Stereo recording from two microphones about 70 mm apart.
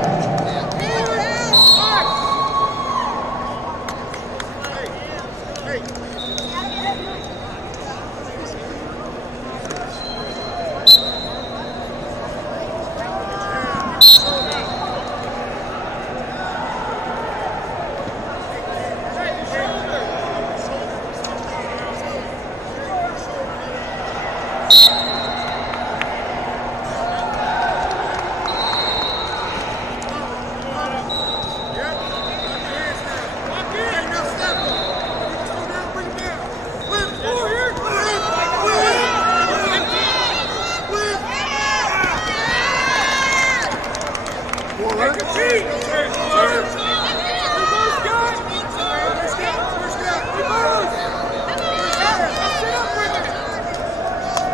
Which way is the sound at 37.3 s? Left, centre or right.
Right.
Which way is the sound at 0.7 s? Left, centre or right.
Centre.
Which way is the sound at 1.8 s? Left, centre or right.
Right.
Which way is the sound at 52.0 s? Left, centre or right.
Centre.